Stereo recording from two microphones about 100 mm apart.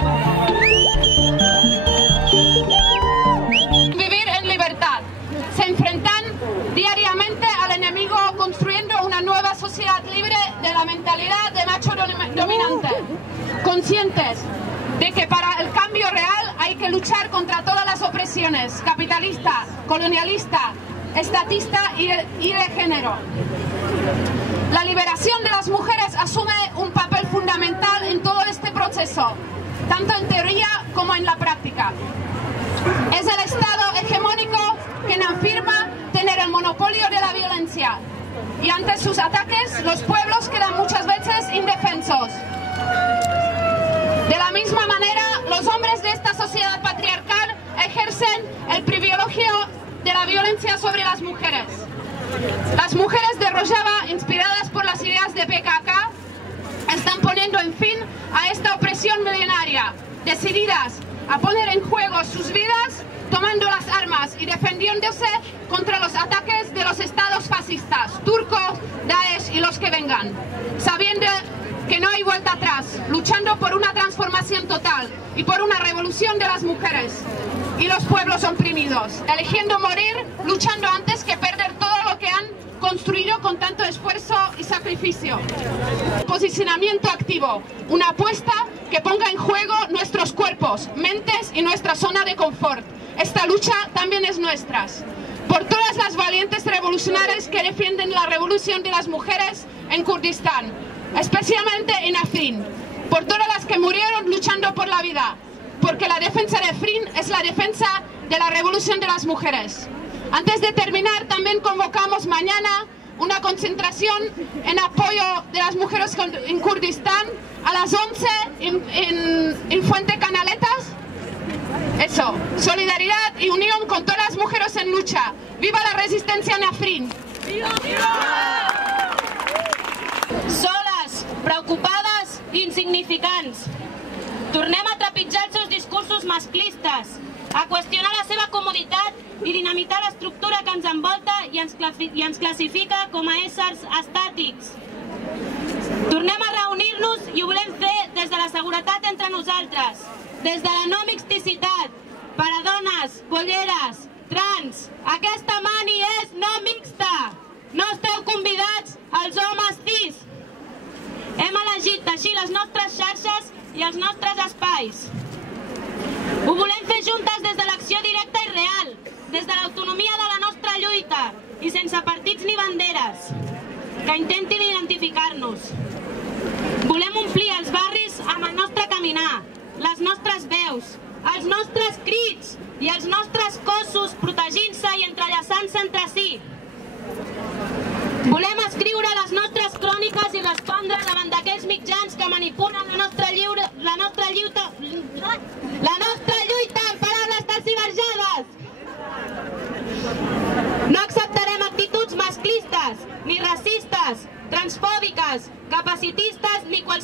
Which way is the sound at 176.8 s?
20° right (ahead or behind).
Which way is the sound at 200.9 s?
30° right (ahead or behind).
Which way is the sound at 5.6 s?
10° left (ahead or behind).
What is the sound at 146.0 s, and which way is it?
A man's voice, 20° right (ahead or behind).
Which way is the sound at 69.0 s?
15° left (ahead or behind).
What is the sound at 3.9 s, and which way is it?
Music, 5° left (ahead or behind).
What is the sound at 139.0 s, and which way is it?
A woman's voice, 20° right (ahead or behind).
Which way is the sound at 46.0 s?
20° left (ahead or behind).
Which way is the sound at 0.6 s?
25° right (ahead or behind).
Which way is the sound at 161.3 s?
20° right (ahead or behind).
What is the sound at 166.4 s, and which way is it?
A woman's voice, 20° right (ahead or behind).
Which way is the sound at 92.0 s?
Centre (ahead or behind).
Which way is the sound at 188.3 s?
30° right (ahead or behind).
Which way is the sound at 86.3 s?
Centre (ahead or behind).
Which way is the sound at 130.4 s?
25° right (ahead or behind).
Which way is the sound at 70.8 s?
15° left (ahead or behind).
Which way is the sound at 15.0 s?
20° left (ahead or behind).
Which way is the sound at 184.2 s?
20° right (ahead or behind).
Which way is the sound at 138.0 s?
5° left (ahead or behind).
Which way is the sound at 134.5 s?
15° right (ahead or behind).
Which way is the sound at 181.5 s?
25° right (ahead or behind).